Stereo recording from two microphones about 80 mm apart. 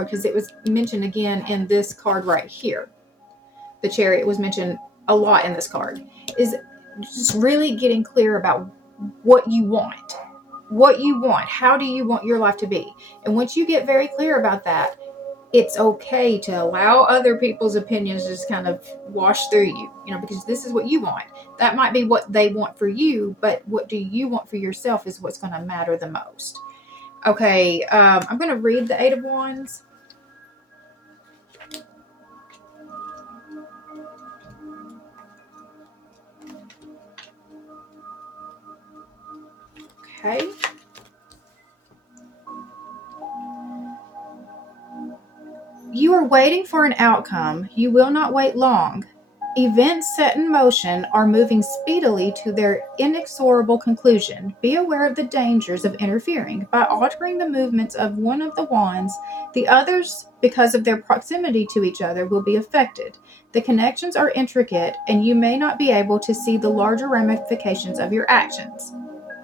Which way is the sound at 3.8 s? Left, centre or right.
Right.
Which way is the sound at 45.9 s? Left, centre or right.
Right.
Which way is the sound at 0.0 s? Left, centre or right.
Right.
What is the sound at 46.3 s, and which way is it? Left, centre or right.
Speech, right.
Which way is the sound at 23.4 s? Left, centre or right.
Right.